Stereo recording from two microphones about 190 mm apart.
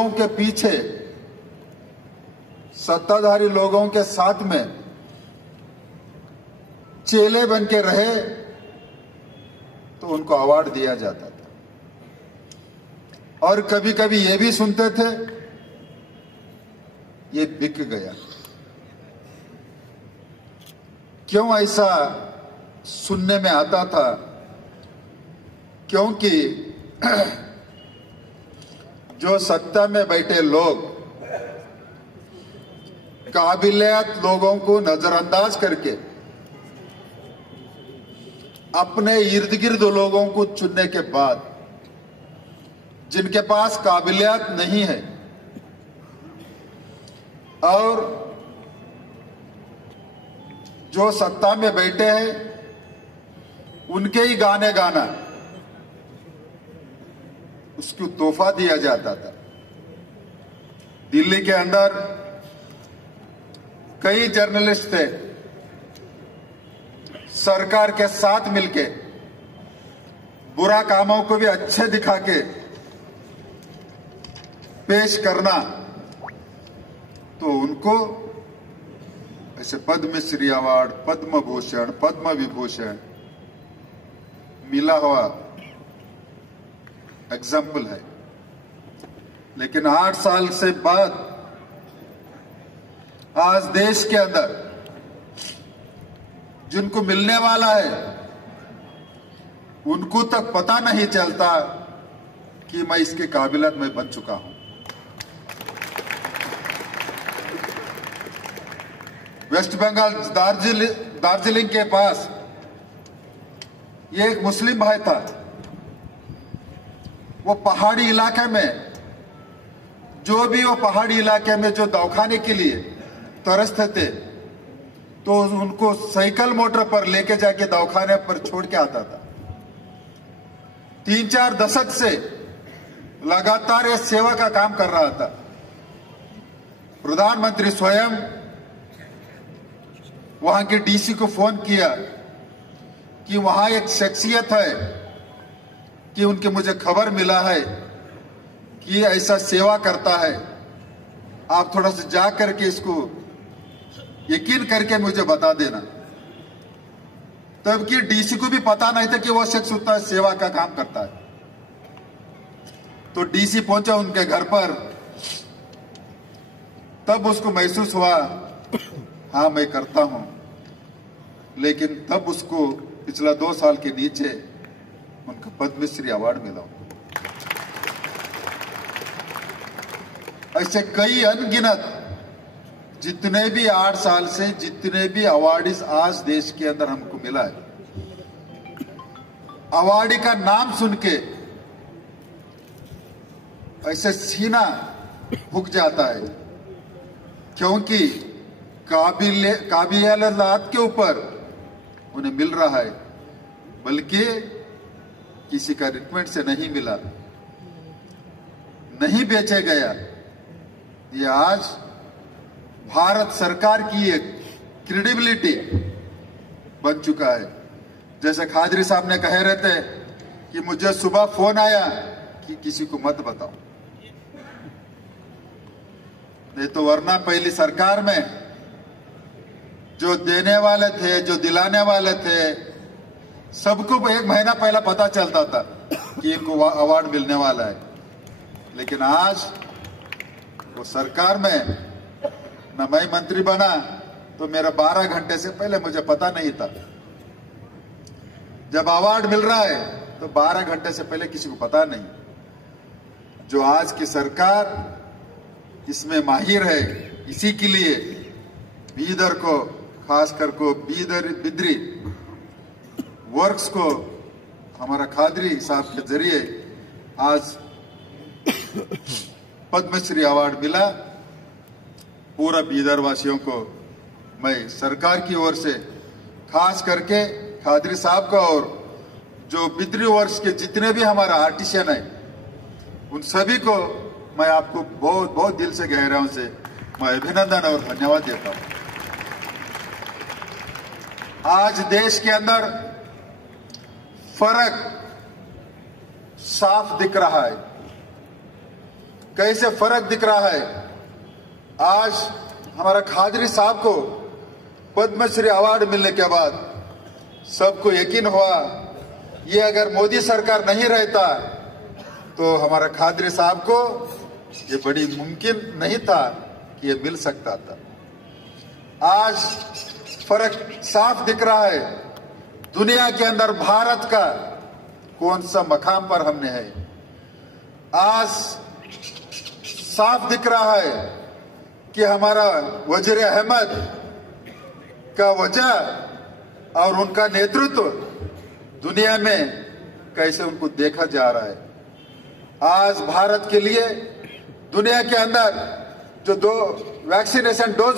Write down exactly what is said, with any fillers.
के पीछे सत्ताधारी लोगों के साथ में चेले बन के रहे तो उनको अवार्ड दिया जाता था। और कभी कभी ये भी सुनते थे ये बिक गया। क्यों ऐसा सुनने में आता था? क्योंकि जो सत्ता में बैठे लोग काबिलियत लोगों को नजरअंदाज करके अपने इर्द गिर्द लोगों को चुनने के बाद जिनके पास काबिलियत नहीं है और जो सत्ता में बैठे हैं उनके ही गाने गाना उसको तोहफा दिया जाता था। दिल्ली के अंदर कई जर्नलिस्ट थे, सरकार के साथ मिलके बुरा कामों को भी अच्छे दिखा के पेश करना, तो उनको ऐसे पद्मश्री अवार्ड, पद्म भूषण, पद्म विभूषण मिला हुआ एग्जाम्पल है। लेकिन आठ साल से बाद आज देश के अंदर जिनको मिलने वाला है उनको तक पता नहीं चलता कि मैं इसके काबिलियत में बन चुका हूं। वेस्ट बंगाल दार्जिलिंग दार्जिलिंग के पास ये एक मुस्लिम भाई था। वो पहाड़ी इलाके में जो भी वो पहाड़ी इलाके में जो दवाखाने के लिए तरसते थे तो उनको साइकिल मोटर पर लेके जाके दवाखाने पर छोड़ के आता था। तीन चार दशक से लगातार ये सेवा का काम कर रहा था। प्रधानमंत्री स्वयं वहां के डीसी को फोन किया कि वहां एक शख्सियत है कि उनके मुझे खबर मिला है कि ऐसा सेवा करता है, आप थोड़ा सा जा करके इसको यकीन करके मुझे बता देना। तब कि डीसी को भी पता नहीं था कि वो शख्स उतना सेवा का काम करता है। तो डीसी पहुंचा उनके घर पर, तब उसको महसूस हुआ हाँ मैं करता हूं। लेकिन तब उसको पिछला दो साल के नीचे उनका पद्मश्री अवार्ड मिला। ऐसे कई अनगिनत जितने भी आठ साल से जितने भी अवार्ड आज देश के अंदर हमको मिला है, अवार्डी का नाम सुन के ऐसे सीना हुक जाता है, क्योंकि काबिल काबिलियत के ऊपर उन्हें मिल रहा है, बल्कि किसी का रिकमेंड से नहीं मिला, नहीं बेचा गया। ये आज भारत सरकार की एक क्रेडिबिलिटी बन चुका है। जैसे खादरी साहब ने कहे रहते हैं कि मुझे सुबह फोन आया कि किसी को मत बताओ, नहीं तो वरना पहली सरकार में जो देने वाले थे, जो दिलाने वाले थे, सबको एक महीना पहला पता चलता था कि इनको अवार्ड मिलने वाला है। लेकिन आज वो सरकार में न मैं मंत्री बना तो मेरा बारह घंटे से पहले मुझे पता नहीं था। जब अवार्ड मिल रहा है तो बारह घंटे से पहले किसी को पता नहीं। जो आज की सरकार इसमें माहिर है, इसी के लिए बीदर को, खासकर को बीदर बिदरी वर्क्स को हमारा खादरी साहब के जरिए आज पद्मश्री अवार्ड मिला। पूरा बीदर वासियों को मैं सरकार की ओर से खास करके खादरी साहब का और जो बिदरी वर्क्स के जितने भी हमारा आर्टिशियन है उन सभी को मैं आपको बहुत बहुत दिल से गहराइयों से मैं अभिनंदन और धन्यवाद देता हूं। आज देश के अंदर फर्क साफ दिख रहा है। कैसे फर्क दिख रहा है? आज हमारा खादरी साहब को पद्मश्री अवार्ड मिलने के बाद सबको यकीन हुआ, ये अगर मोदी सरकार नहीं रहता तो हमारा खादरी साहब को ये बड़ी मुमकिन नहीं था कि ये मिल सकता था। आज फर्क साफ दिख रहा है। दुनिया के अंदर भारत का कौन सा मकाम पर हमने है, आज साफ दिख रहा है कि हमारा वजीर अहमद का वजह और उनका नेतृत्व दुनिया में कैसे उनको देखा जा रहा है। आज भारत के लिए दुनिया के अंदर जो दो वैक्सीनेशन डोज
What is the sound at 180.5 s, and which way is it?
A man's voice, 20° left (ahead or behind).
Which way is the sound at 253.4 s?
15° left (ahead or behind).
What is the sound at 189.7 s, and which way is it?
Speech, 15° left (ahead or behind).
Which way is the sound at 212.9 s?
15° left (ahead or behind).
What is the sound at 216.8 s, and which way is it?
A man's voice, 15° left (ahead or behind).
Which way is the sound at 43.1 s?
20° left (ahead or behind).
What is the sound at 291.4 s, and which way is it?
A man's voice, 15° left (ahead or behind).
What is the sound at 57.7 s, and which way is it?
A man's voice, 15° left (ahead or behind).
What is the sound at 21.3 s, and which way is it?
A man's voice, 20° left (ahead or behind).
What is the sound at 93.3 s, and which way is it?
A man's voice, 15° left (ahead or behind).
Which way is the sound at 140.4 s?
15° left (ahead or behind).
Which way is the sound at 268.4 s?
40° left (ahead or behind).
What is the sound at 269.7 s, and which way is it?
A man's voice, 15° left (ahead or behind).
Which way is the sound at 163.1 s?
15° left (ahead or behind).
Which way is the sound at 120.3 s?
15° left (ahead or behind).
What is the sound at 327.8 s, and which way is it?
A man's voice, 15° left (ahead or behind).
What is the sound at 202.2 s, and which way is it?
Speech, 15° left (ahead or behind).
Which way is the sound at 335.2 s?
15° left (ahead or behind).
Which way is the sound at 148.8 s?
15° left (ahead or behind).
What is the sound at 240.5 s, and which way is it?
A man's voice, 15° left (ahead or behind).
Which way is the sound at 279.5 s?
15° left (ahead or behind).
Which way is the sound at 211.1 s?
15° left (ahead or behind).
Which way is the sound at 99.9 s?
15° left (ahead or behind).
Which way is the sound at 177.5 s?
50° left (ahead or behind).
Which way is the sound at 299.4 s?
15° left (ahead or behind).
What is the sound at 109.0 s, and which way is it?
A man's voice, 20° left (ahead or behind).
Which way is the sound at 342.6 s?
15° left (ahead or behind).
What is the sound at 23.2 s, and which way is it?
A man's voice, 20° left (ahead or behind).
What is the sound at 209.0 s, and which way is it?
A man's voice, 15° left (ahead or behind).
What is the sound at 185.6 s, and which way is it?
Speech, 15° left (ahead or behind).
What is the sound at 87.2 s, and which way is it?
A man's voice, 15° left (ahead or behind).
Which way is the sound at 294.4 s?
15° left (ahead or behind).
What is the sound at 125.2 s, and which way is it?
Speech, 15° left (ahead or behind).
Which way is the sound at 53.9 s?
15° left (ahead or behind).